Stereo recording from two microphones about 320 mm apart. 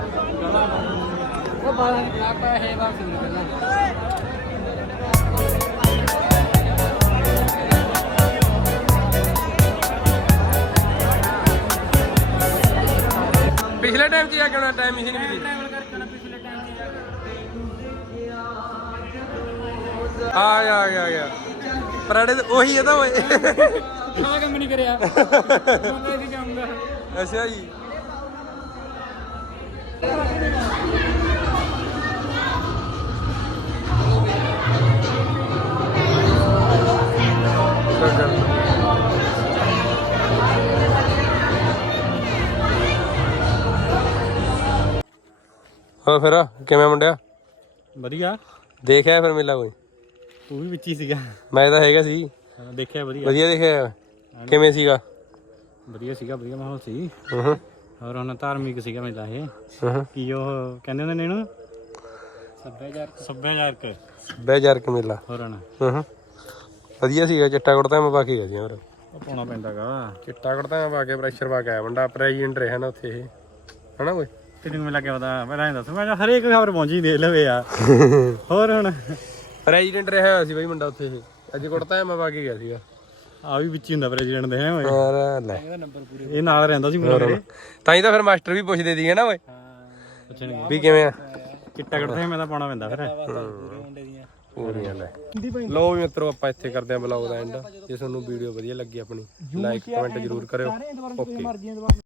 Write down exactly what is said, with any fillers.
ਉਹ ਬਾਰਾਂ ਦੀ ਆਪਾਂ ਇਹ ਵਾਰ ਸੁਣ ਪਹਿਲਾਂ पिछले टाइम किया क्यों ना टाइम इसी ने भी आ गया आ गया आ गया पराठे तो वही है तो वो काम नहीं करे यार अच्छा जी ਹੋ ਫਿਰ ਕਿਵੇਂ ਮੁੰਡਿਆ ਵਧੀਆ ਦੇਖਿਆ ਫਿਰ ਮੇਲਾ ਕੋਈ ਤੂੰ ਵੀ ਵਿੱਚ ਹੀ ਸੀਗਾ ਮੈਂ ਤਾਂ ਹੈਗਾ ਸੀ ਦੇਖਿਆ ਵਧੀਆ ਵਧੀਆ ਦੇਖਿਆ ਕਿਵੇਂ ਸੀਗਾ ਵਧੀਆ ਸੀਗਾ ਵਧੀਆ ਮਾਹੌਲ ਸੀ ਹਾਂ ਔਰ ਉਹਨਾਂ ਧਾਰਮਿਕ ਸੀਗਾ ਮੇਲਾ ਇਹ ਕੀ ਉਹ ਕਹਿੰਦੇ ਹੁੰਦੇ ਨੇ ਇਹਨੂੰ ਸੱਭਿਆਚਾਰਕ ਸੱਭਿਆਚਾਰਕ ਸੱਭਿਆਚਾਰਕ ਮੇਲਾ ਹੋਰ ਨਾ ਹਾਂ ਵਧੀਆ ਸੀਗਾ ਚਿੱਟਾ ਕੁੜਤਾ ਮੈਂ ਪਾ ਕੇ ਗਿਆ ਸੀ ਹੋਰ ਪਾਉਣਾ ਪੈਂਦਾਗਾ ਚਿੱਟਾ ਕੁੜਤਾ ਪਾ ਕੇ ਪ੍ਰੈਸ਼ਰ ਪਾ ਕੇ ਆਇਆ ਮੁੰਡਾ ਪ੍ਰੈਜ਼ੀਡੈਂਟ ਰਿਹਾ ਨਾ ਉੱਥੇ ਇਹ ਹਨਾ ਕੋਈ ਤੈਨੂੰ ਮੈਨੂੰ ਲੱਗਿਆ ਪਤਾ ਪਹਿਲਾਂ ਇਹ ਦੱਸ ਮੈਂ ਕਿਹਾ ਹਰੇਕ ਖਬਰ ਪਹੁੰਚੀ ਦੇ ਲਵੇ ਆ ਹੋਰ ਹੁਣ ਪ੍ਰੈਜ਼ੀਡੈਂਟ ਰਿਹਾ ਹੋਇਆ ਸੀ ਬਈ ਮੁੰਡਾ ਉੱਥੇ ਇਹ ਅੱਜ ਕੁੜਤਾ ਮੈਂ ਪਾ ਕੇ ਗਿਆ ਸੀਗਾ ਆ ਵੀ ਵਿੱਚ ਹੀ ਹੁੰਦਾ ਪ੍ਰੈਜ਼ੀਡੈਂਟ ਦੇ ਹੈ ਓਏ ਲੈ ਇਹ ਨਾਲ ਰਹਿੰਦਾ ਸੀ ਮੇਰੇ ਤਾਂ ਹੀ ਤਾਂ ਫਿਰ ਮਾਸਟਰ ਵੀ ਪੁੱਛਦੇ ਸੀਗੇ ਨਾ ਓਏ ਪੁੱਛਣਗੇ ਵੀ ਕਿਵੇਂ ਆ ਚਿੱਟਾ ਕੁੜਤਾ ਮੈਂ ਤਾਂ ਪਾਉਣਾ ਪੈਂਦਾ ਫਿਰ ਪੂਰੀਆਂ ਲੈ ਲੋ ਵੀ ਮਿੱਤਰੋ ਆਪਾਂ ਇੱਥੇ ਕਰਦੇ ਆਂ ਬਲੌਗ ਦਾ ਐਂਡ ਜੇ ਤੁਹਾਨੂੰ ਵੀਡੀਓ ਵਧੀਆ ਲੱਗੀ ਆਪਣੀ ਲਾਈਕ ਕਮੈਂਟ ਜ਼ਰੂਰ ਕਰਿਓ ਓਕੇ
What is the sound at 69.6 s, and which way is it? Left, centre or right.
Speech, centre.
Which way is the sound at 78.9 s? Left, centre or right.
Right.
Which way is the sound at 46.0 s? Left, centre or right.
Centre.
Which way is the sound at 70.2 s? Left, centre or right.
Centre.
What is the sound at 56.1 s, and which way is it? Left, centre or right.
A man's voice, centre.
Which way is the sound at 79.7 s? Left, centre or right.
Left.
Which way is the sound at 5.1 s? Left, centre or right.
Centre.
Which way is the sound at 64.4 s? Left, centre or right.
Centre.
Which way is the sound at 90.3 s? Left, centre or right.
Centre.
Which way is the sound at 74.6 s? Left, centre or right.
Centre.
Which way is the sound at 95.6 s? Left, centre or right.
Centre.